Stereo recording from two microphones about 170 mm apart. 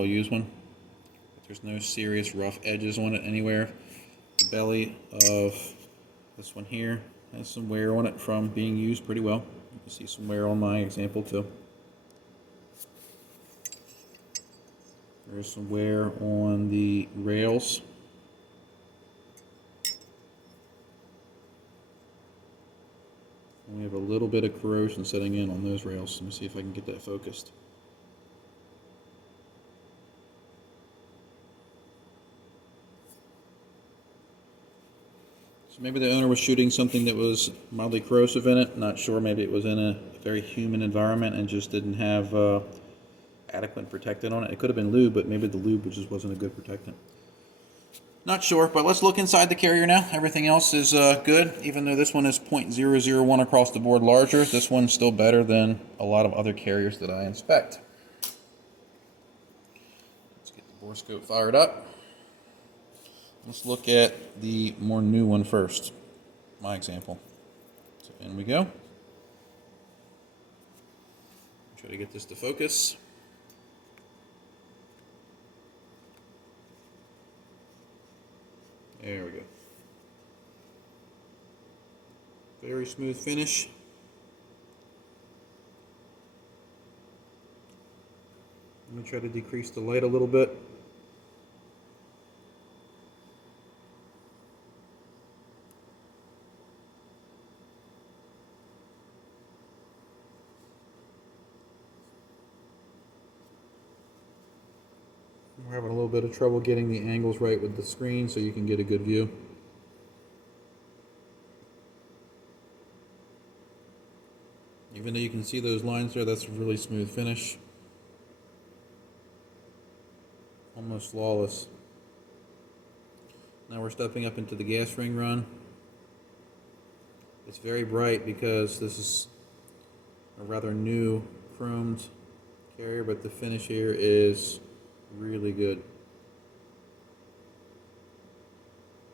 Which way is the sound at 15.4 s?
45° right (ahead or behind).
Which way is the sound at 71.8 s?
40° right (ahead or behind).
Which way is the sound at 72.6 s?
55° right (ahead or behind).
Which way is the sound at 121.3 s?
20° right (ahead or behind).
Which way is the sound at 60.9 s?
65° right (ahead or behind).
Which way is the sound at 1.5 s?
55° right (ahead or behind).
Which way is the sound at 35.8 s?
45° right (ahead or behind).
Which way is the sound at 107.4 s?
30° right (ahead or behind).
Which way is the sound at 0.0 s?
50° right (ahead or behind).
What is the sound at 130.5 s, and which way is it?
Speech, 50° right (ahead or behind).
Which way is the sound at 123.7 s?
50° right (ahead or behind).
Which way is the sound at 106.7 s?
55° right (ahead or behind).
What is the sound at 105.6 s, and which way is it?
Speech, 20° right (ahead or behind).